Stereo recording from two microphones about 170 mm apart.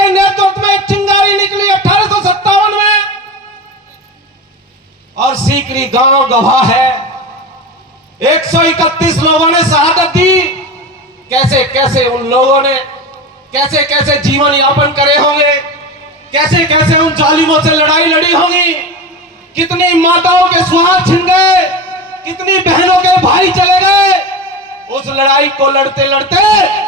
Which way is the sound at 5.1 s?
20° right (ahead or behind).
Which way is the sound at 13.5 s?
20° right (ahead or behind).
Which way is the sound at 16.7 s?
30° right (ahead or behind).